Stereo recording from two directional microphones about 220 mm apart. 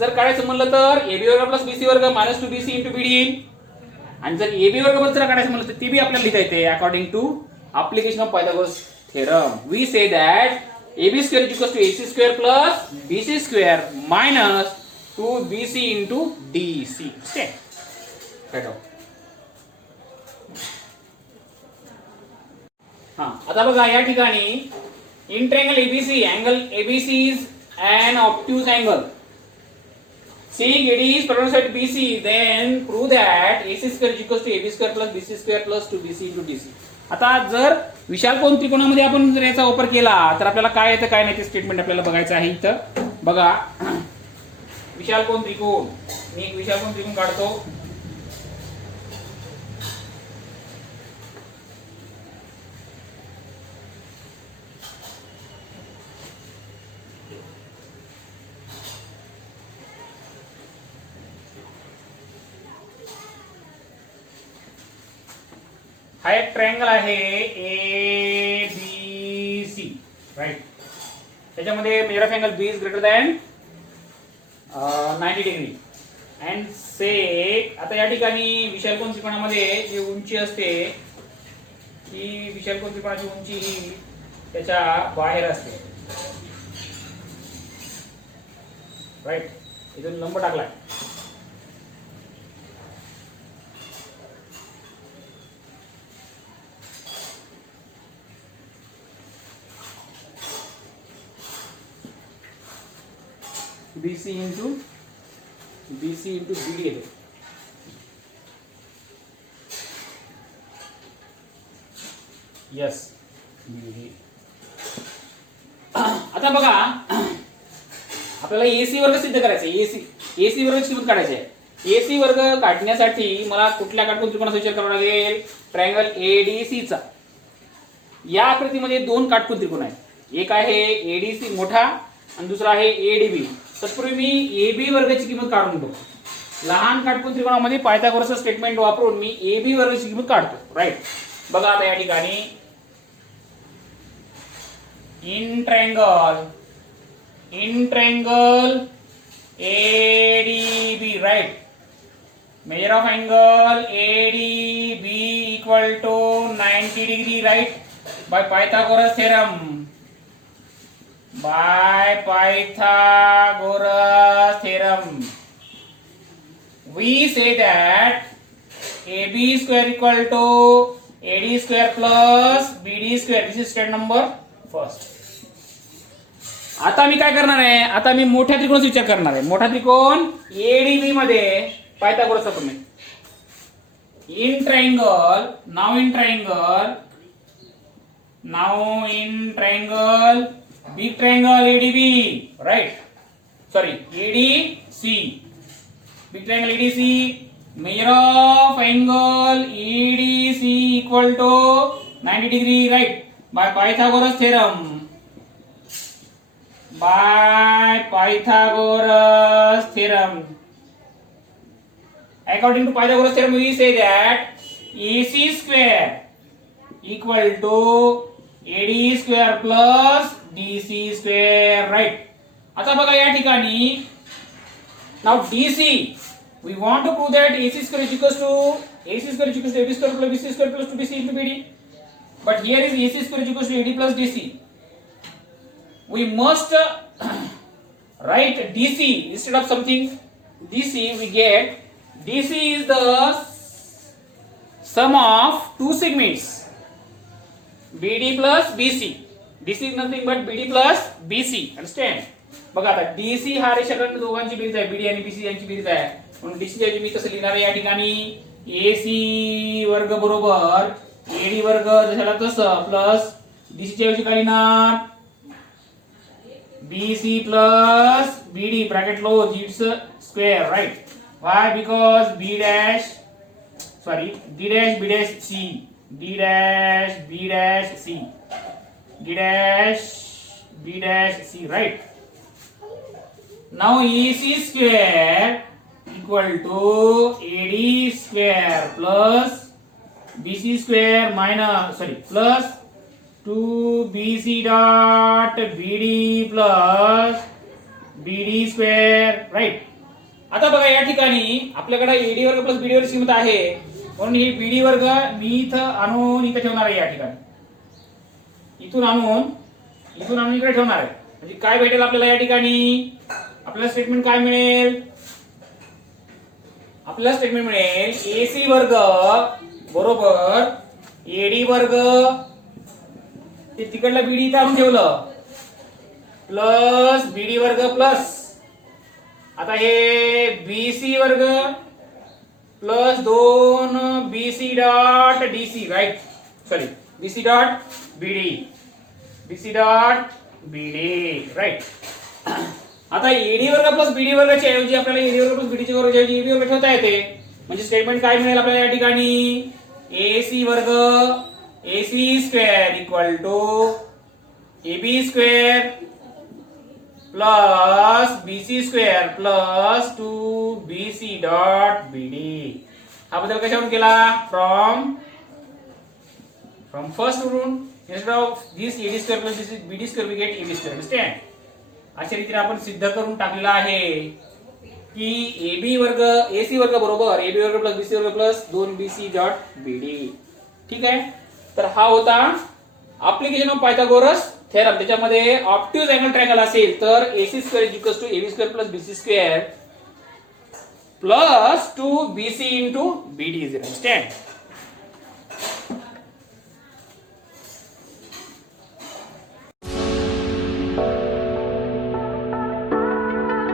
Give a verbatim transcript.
जर काढायचं म्हणलं तर ए बी वर्ग प्लस बी सी वर्ग minus to B C into B D येईल. आणि जर ए बी वर्ग जर काढायचं म्हणलं तर ते बी आपल्याला लिहिता येते according to application of Pythagoras theorem. We say that A B square is equal to A C square plus B C square minus two B C into D C. Okay. Right. हाँ आता बघा या ठिकाणी in triangle A B C angle A B C is an obtuse angle. Seeing A D is perpendicular to B C, then prove that A C square is equal to A B square plus B C square plus two B C into D C. आता जर विशालकोन त्रिकोणामध्ये आपण जर याचा वापर केला तर आपल्याला काय येतं काय नाही ते स्टेटमेंट आपल्याला बघायचं आहे. इथं बघा विशालकोन त्रिकोण, मी एक विशालकोन त्रिकोण काढतो. हा एक ट्रायंगल आहे ए बी सी राईट. त्याच्यामध्ये measure of angle B is greater than ninety degree and say. आता या ठिकाणी विशालकोन त्रिकोणामध्ये जी उंची असते ही विशालकोन त्रिकोणाची उंची ही त्याच्या बाहेर असते राईट. इथून लंब टाकलाय B C into B C into B D येतो. Yes B D. आता बघा आपल्याला A C वर्ग सिद्ध करायचा आहे. A C A C वर्ग सिद्ध काढायचा आहे. A C वर्ग काढण्यासाठी मला कुठल्या काटकोन त्रिकोणाचा विचार करावा लागेल? ट्रायंगल A D C चा. या आकृतीमध्ये दोन काटकोन त्रिकोण आहेत. एक आहे A D C मोठा आणि दुसरा आहे A D B. तत्पूर्वी मी ए बी वर्गाची किंमत काढून घेतो. लहान काटकोन त्रिकोणामध्ये पायथागोरसचं स्टेटमेंट वापरून मी ए बी वर्गाची किंमत काढतो राईट. बघा आता या ठिकाणी in triangle in triangle A D B right. Measure of angle A D B equal to ninety degree right bye Pythagoras theorem. By Pythagoras theorem, we say that A B square equal to A D square plus B D square. This is step number first. आता मी काय करणार आहे? आता मी मोठ्या त्रिकोणाचा विचार करणार आहे. मोठा त्रिकोण A D B मध्ये पायथागोरसचा प्रमेय. In triangle, now in triangle, now in triangle. Big triangle A D B, right? Sorry, A D C. Big triangle A D C. Measure of angle A D C equal to ninety degree, right? By Pythagoras theorem. by Pythagoras theorem. According to Pythagoras theorem, we say that A C square equal to A D square plus D C square, right? आता बघा या ठिकाणी now D C, we want to prove that A C square is equals to A C square is equals to A B square plus B C square plus two B C into B D. But here is A C square is equals to A D plus D C. We must uh, write D C instead of something D C. We get D C is the sum of two segments B D plus B C. D C is nothing but B D plus B C. Understand? बघा आता D C हा रेषाखंड दोघांची बेरीज आहे, B D आणि B C यांची बेरीज आहे. म्हणून D C ची मी कसं लिहिणार आहे या ठिकाणी A C वर्ग बरोबर A D वर्ग जशाला तसं प्लस D C च्या ऐवजी काय लिहिणार B C plus B D bracket close its square, right? Why? Because B dash sorry D dash B dash C D dash B dash C D dash B dash C, right? Now A C square equal to A D square plus B C square minus sorry plus two B C dot B D plus B D square, right? आता बघा या ठिकाणी आपल्याकडे A D वर्ग plus B D वर्ग किंमत आहे म्हणून ही B D वर्ग मी इथं आणून इथे ठेवणार आहे. या ठिकाणी इथून आणून इथून आणून इकडे ठेवणार आहे. म्हणजे काय भेटेल आपल्याला या ठिकाणी आपल्याला स्टेटमेंट काय मिळेल आपल्याला स्टेटमेंट मिळेल A C वर्ग बरोबर A D वर्ग ते तिकडला B D इथं आणून ठेवलं प्लस B D वर्ग प्लस आता हे B C वर्ग प्लस दोन B C dot D C, right? Sorry B C dot B D B C dot B D, right? आता A D वर्ग प्लस B D वर्गाच्या ऐवजी आपल्याला A D वर्ग प्लस B D च्या वर्गाच्या ऐवजी A B वर्ग ठेवता येते. म्हणजे स्टेटमेंट काय मिळेल आपल्याला या ठिकाणी A C वर्ग A C square equal to A B square plus B C square plus two B C dot B D. हा बदल कशावरून केला from from first वरून instead of this A D square plus this B D square we get A B square. Understand? अशा रीतीने आपण सिद्ध करून टाकलेला आहे की A B वर्ग A C वर्ग बरोबर A B वर्ग प्लस B C वर्ग प्लस दोन B C dot B D. ठीक आहे. तर हा होता ऍप्लिकेशन ऑफ पायथागोरस थेरम. त्याच्यामध्ये ऑब्ट्यूज अँगल ट्रायंगल असेल तर A C square is equals to A B square plus B C square plus two B C into B D. is understand?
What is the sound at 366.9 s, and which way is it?
Speech, 5° right (ahead or behind).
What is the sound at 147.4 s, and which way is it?
Music, 25° right (ahead or behind).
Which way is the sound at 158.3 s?
25° right (ahead or behind).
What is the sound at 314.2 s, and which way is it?
Speech, 25° right (ahead or behind).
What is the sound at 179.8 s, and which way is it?
Speech, centre (ahead or behind).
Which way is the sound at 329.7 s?
5° right (ahead or behind).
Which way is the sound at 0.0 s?
5° right (ahead or behind).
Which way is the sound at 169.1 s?
25° right (ahead or behind).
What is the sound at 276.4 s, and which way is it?
Speech, 10° right (ahead or behind).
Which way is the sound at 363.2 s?
5° right (ahead or behind).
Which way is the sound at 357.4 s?
10° right (ahead or behind).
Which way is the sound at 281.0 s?
10° right (ahead or behind).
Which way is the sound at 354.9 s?
10° right (ahead or behind).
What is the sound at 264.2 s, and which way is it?
Speech, 20° right (ahead or behind).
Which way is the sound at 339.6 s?
Centre (ahead or behind).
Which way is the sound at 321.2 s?
10° right (ahead or behind).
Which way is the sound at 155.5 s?
20° right (ahead or behind).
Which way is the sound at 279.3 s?
10° right (ahead or behind).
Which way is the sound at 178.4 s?
30° left (ahead or behind).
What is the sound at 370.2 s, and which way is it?
Speech, 5° right (ahead or behind).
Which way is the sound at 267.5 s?
15° right (ahead or behind).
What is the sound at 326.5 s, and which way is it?
Speech, 5° right (ahead or behind).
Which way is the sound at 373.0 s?
5° right (ahead or behind).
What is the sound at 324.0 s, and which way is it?
Speech, 15° right (ahead or behind).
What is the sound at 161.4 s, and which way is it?
Music, 20° right (ahead or behind).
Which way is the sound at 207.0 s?
20° right (ahead or behind).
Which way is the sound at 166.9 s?
20° right (ahead or behind).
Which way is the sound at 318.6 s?
10° right (ahead or behind).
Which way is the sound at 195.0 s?
20° right (ahead or behind).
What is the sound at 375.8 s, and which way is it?
Speech, 10° right (ahead or behind).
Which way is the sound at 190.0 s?
20° right (ahead or behind).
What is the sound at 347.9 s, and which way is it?
A man's voice, 15° right (ahead or behind).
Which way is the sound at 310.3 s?
20° right (ahead or behind).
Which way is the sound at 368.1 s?
5° right (ahead or behind).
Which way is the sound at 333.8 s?
Centre (ahead or behind).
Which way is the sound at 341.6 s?
Centre (ahead or behind).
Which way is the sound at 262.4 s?
20° right (ahead or behind).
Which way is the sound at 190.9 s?
20° right (ahead or behind).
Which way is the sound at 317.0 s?
15° right (ahead or behind).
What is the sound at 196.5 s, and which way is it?
Sheep, 20° right (ahead or behind).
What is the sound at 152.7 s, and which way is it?
Music, 20° right (ahead or behind).